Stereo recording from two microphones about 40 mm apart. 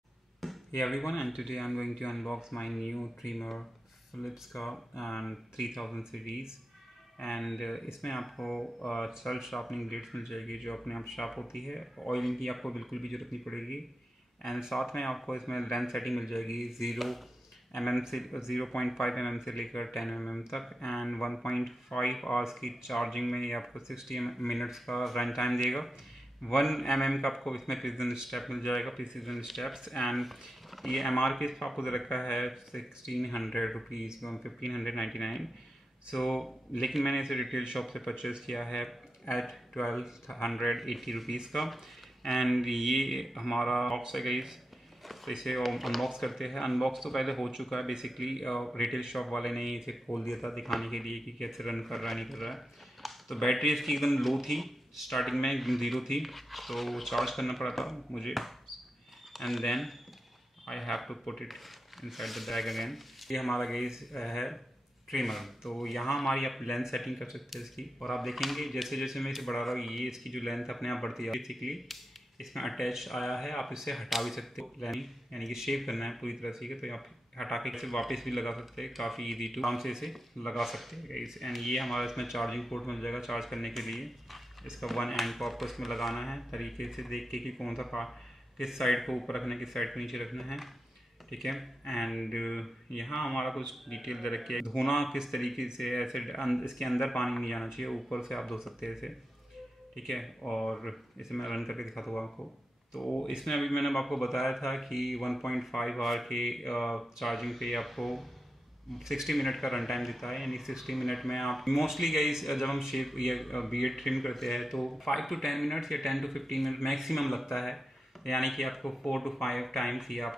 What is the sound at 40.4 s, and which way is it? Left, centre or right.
Speech, centre.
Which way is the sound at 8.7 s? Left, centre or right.
Centre.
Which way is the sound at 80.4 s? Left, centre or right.
Centre.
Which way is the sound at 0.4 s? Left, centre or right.
Centre.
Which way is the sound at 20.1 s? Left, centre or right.
Centre.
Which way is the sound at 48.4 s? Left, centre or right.
Centre.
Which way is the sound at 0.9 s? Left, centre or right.
Centre.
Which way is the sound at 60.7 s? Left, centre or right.
Centre.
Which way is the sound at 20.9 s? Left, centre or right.
Centre.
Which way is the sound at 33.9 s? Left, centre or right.
Centre.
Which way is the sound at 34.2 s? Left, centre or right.
Centre.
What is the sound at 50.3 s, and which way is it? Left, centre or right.
Speech, centre.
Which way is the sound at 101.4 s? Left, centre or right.
Centre.